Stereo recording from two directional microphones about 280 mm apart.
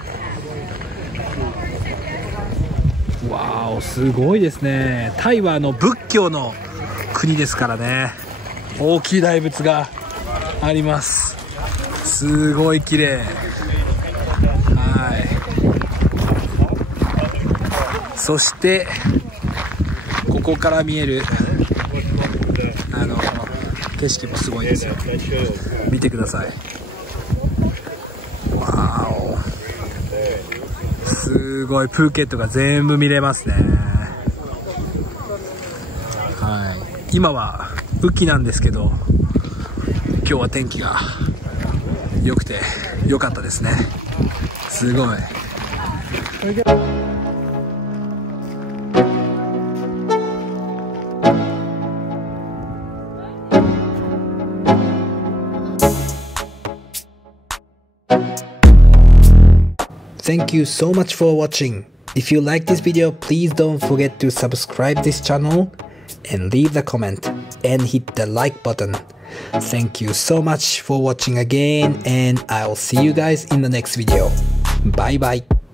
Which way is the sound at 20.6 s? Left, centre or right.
Centre.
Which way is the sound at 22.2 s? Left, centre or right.
Centre.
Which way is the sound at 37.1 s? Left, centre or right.
Centre.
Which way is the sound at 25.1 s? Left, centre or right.
Right.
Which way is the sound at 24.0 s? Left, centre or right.
Centre.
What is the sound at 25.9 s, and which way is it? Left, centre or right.
Speech, centre.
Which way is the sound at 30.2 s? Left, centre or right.
Right.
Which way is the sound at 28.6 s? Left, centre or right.
Centre.